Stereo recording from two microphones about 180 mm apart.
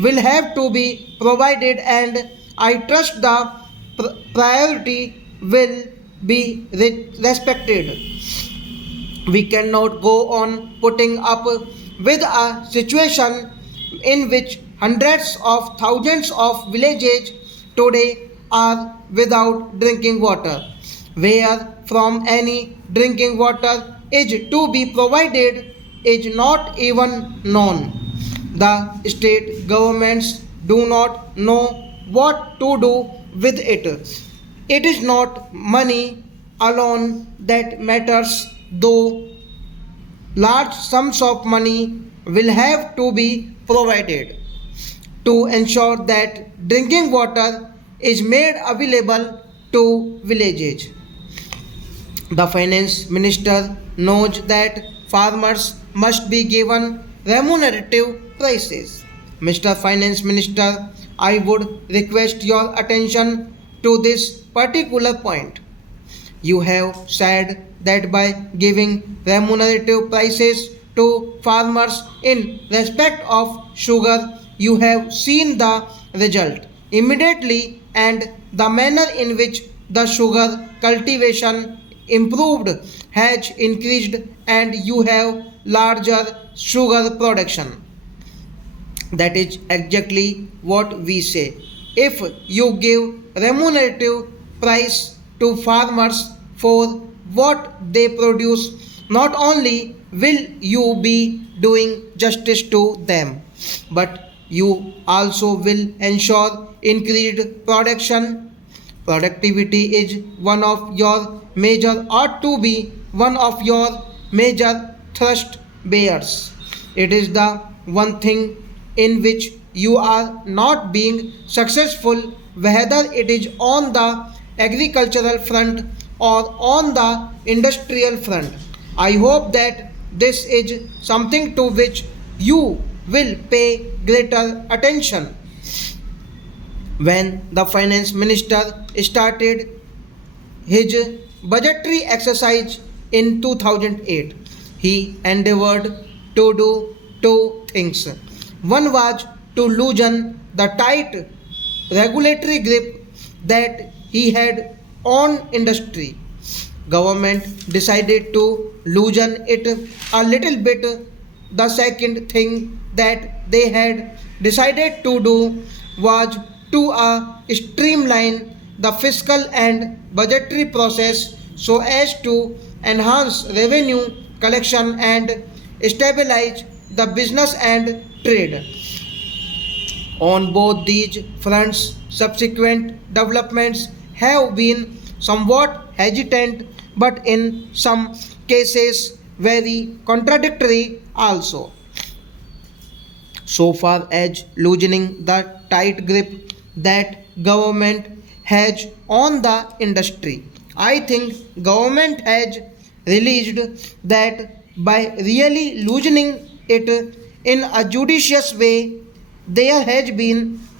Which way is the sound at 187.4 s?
40° right (ahead or behind).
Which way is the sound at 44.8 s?
30° right (ahead or behind).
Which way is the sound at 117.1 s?
30° right (ahead or behind).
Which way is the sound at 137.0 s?
35° right (ahead or behind).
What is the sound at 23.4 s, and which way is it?
A man's voice, 30° right (ahead or behind).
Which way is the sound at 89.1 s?
35° right (ahead or behind).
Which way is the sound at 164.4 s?
35° right (ahead or behind).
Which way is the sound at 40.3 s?
35° right (ahead or behind).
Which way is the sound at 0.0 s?
35° right (ahead or behind).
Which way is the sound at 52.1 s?
30° right (ahead or behind).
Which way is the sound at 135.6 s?
30° right (ahead or behind).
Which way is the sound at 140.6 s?
35° right (ahead or behind).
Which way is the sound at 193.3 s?
35° right (ahead or behind).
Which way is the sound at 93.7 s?
35° right (ahead or behind).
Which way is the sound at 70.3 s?
30° right (ahead or behind).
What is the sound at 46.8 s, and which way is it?
A man's voice, 35° right (ahead or behind).